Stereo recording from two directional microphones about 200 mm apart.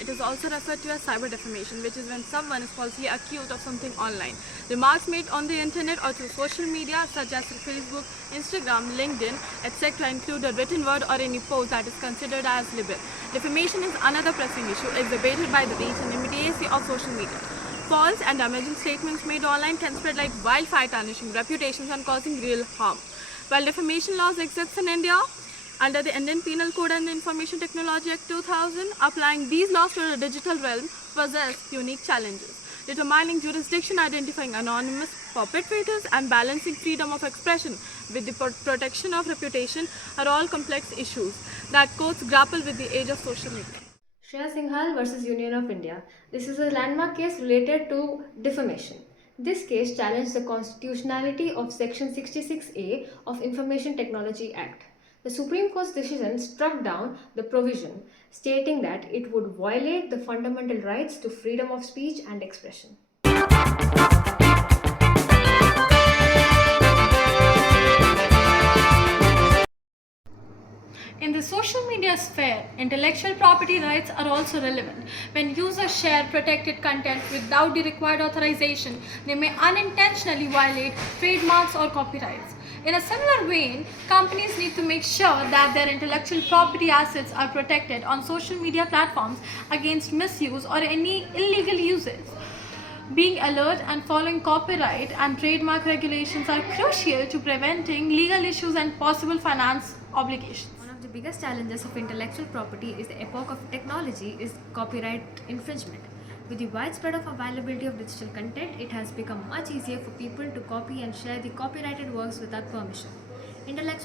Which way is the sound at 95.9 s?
35° left (ahead or behind).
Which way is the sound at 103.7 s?
Centre (ahead or behind).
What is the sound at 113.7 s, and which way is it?
A woman's voice, centre (ahead or behind).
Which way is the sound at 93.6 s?
30° left (ahead or behind).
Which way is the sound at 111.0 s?
Centre (ahead or behind).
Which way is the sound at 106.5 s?
Centre (ahead or behind).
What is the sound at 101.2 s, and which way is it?
A woman's voice, 5° right (ahead or behind).